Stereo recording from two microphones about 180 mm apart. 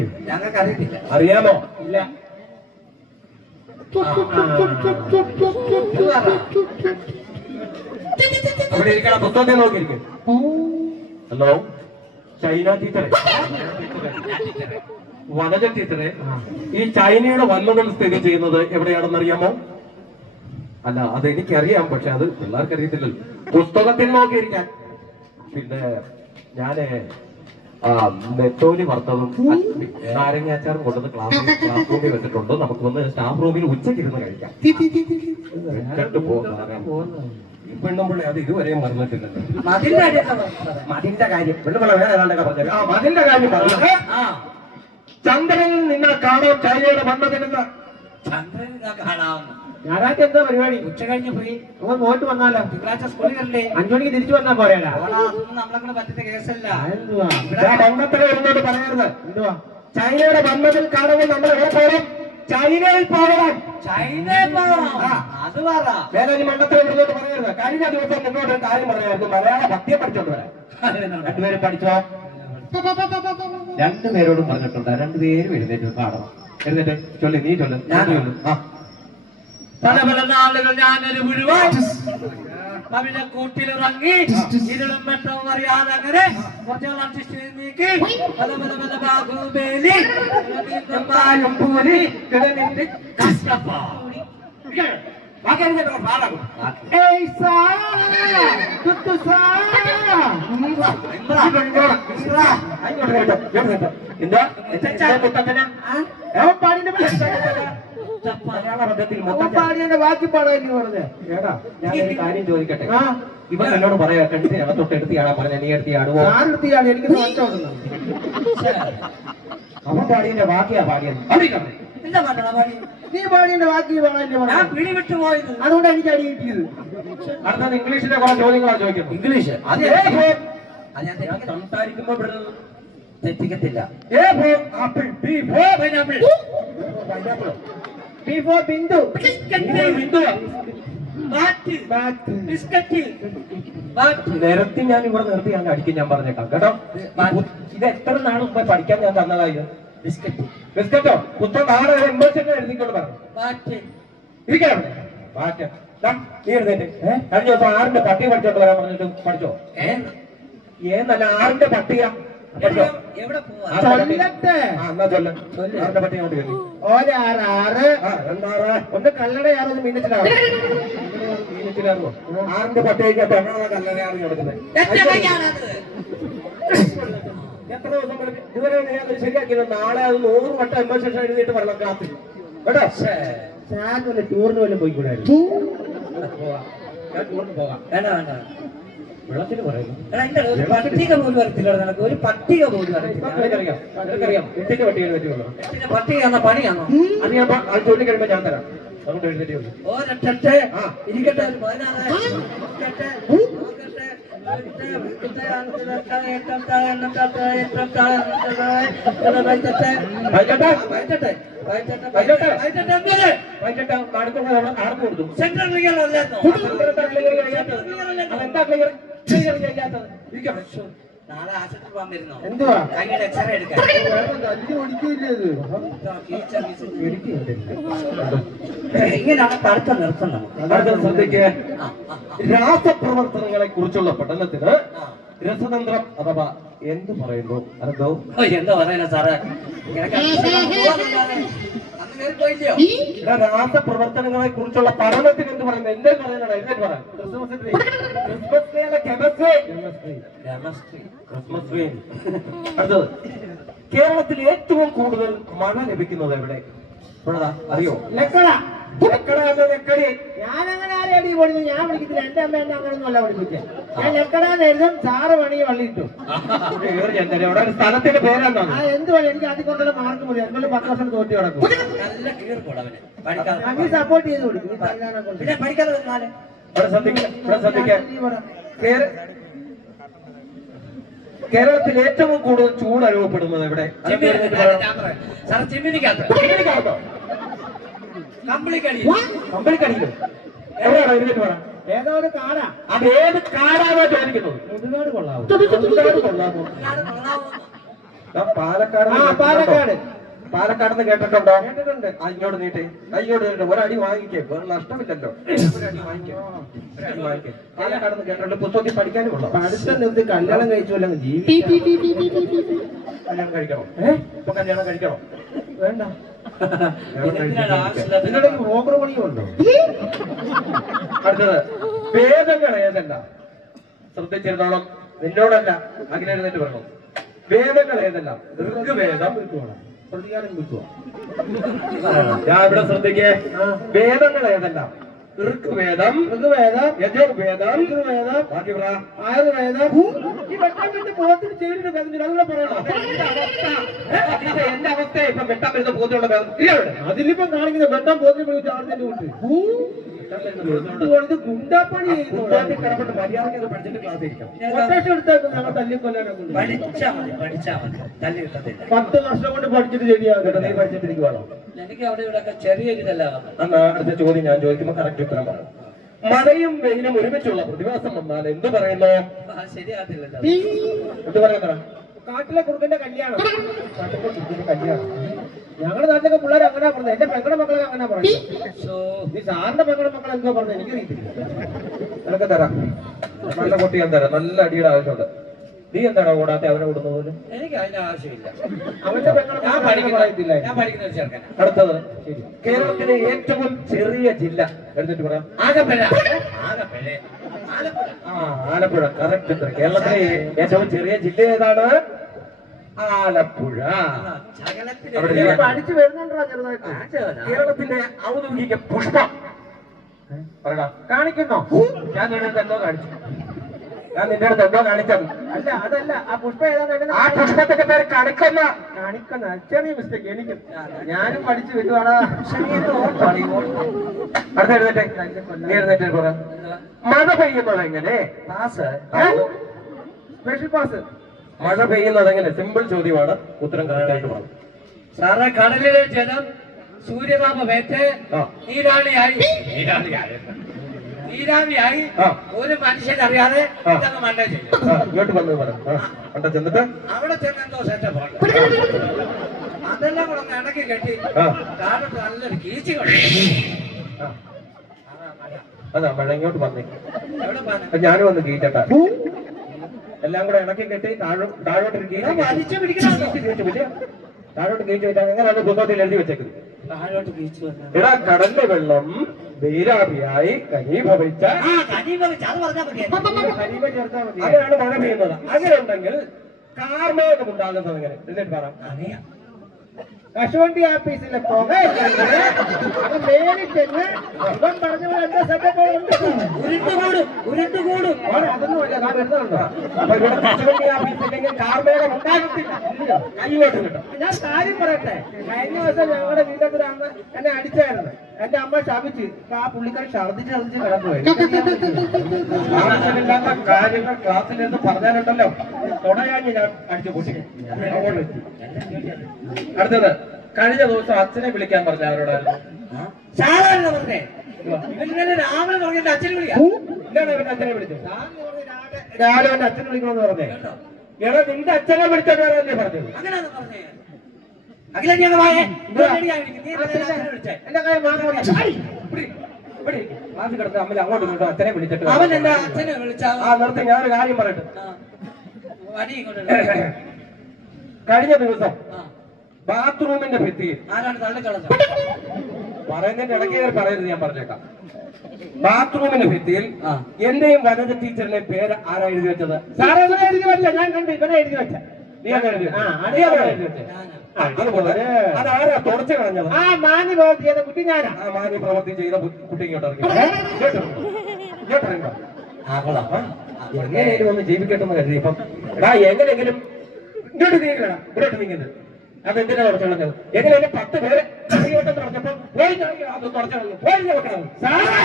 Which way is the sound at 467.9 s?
35° right (ahead or behind).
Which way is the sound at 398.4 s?
40° right (ahead or behind).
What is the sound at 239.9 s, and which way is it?
Speech, 45° right (ahead or behind).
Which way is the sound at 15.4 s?
35° right (ahead or behind).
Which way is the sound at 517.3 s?
40° right (ahead or behind).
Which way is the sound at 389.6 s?
35° right (ahead or behind).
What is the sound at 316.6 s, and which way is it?
A man's voice, 35° right (ahead or behind).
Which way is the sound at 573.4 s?
40° right (ahead or behind).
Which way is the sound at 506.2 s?
40° right (ahead or behind).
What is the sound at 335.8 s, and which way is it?
A man's voice, 35° right (ahead or behind).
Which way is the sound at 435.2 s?
40° right (ahead or behind).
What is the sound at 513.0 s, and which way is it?
A man's voice, 40° right (ahead or behind).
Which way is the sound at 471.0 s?
40° right (ahead or behind).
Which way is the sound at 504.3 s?
40° right (ahead or behind).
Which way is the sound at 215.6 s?
45° right (ahead or behind).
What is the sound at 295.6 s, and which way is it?
A man's voice, 35° right (ahead or behind).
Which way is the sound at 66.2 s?
45° right (ahead or behind).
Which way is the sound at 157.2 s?
35° right (ahead or behind).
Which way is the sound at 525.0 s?
35° right (ahead or behind).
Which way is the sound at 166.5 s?
45° right (ahead or behind).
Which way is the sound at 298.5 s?
35° right (ahead or behind).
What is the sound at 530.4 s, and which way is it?
A man's voice, 40° right (ahead or behind).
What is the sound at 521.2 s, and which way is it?
A man's voice, 40° right (ahead or behind).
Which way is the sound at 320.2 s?
20° right (ahead or behind).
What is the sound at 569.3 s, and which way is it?
Speech, 40° right (ahead or behind).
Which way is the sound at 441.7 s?
40° right (ahead or behind).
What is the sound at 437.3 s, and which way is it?
A woman's voice, 40° right (ahead or behind).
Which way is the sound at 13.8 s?
10° right (ahead or behind).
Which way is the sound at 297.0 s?
20° right (ahead or behind).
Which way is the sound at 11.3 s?
35° right (ahead or behind).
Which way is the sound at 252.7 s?
35° right (ahead or behind).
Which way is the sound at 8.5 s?
35° right (ahead or behind).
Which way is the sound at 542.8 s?
35° right (ahead or behind).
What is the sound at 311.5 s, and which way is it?
Music, 35° right (ahead or behind).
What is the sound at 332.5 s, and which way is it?
A man's voice, 40° right (ahead or behind).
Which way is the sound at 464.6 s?
40° right (ahead or behind).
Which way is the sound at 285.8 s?
40° right (ahead or behind).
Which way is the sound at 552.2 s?
40° right (ahead or behind).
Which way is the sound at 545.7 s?
40° right (ahead or behind).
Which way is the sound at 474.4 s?
40° right (ahead or behind).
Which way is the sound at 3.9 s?
40° right (ahead or behind).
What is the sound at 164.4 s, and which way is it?
Speech, 45° right (ahead or behind).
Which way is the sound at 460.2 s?
40° right (ahead or behind).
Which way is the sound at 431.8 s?
25° right (ahead or behind).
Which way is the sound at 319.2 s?
15° right (ahead or behind).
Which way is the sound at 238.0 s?
40° right (ahead or behind).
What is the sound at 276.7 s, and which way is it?
A man's voice, 40° right (ahead or behind).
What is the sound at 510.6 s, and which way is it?
A man's voice, 40° right (ahead or behind).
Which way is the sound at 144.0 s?
35° right (ahead or behind).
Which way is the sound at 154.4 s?
35° right (ahead or behind).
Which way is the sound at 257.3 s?
35° right (ahead or behind).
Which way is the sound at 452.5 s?
40° right (ahead or behind).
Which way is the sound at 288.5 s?
40° right (ahead or behind).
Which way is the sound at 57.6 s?
45° right (ahead or behind).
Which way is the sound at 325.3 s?
35° right (ahead or behind).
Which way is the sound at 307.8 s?
35° right (ahead or behind).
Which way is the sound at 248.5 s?
40° right (ahead or behind).